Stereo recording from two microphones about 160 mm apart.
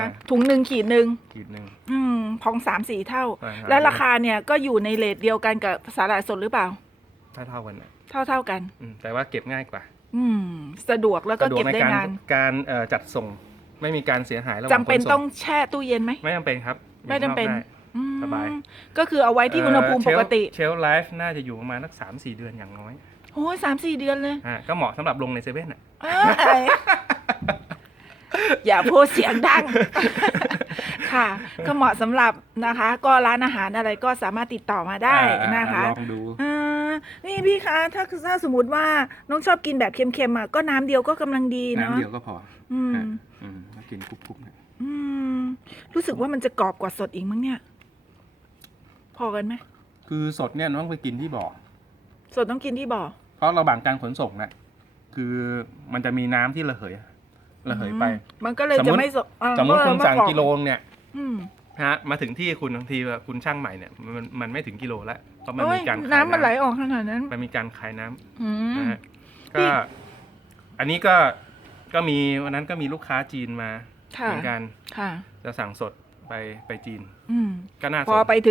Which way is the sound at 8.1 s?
5° left (ahead or behind).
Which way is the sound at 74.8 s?
Centre (ahead or behind).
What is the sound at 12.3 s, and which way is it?
Speech, 15° right (ahead or behind).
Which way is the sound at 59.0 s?
10° left (ahead or behind).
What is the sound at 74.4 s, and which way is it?
Speech, 15° right (ahead or behind).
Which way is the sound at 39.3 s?
15° left (ahead or behind).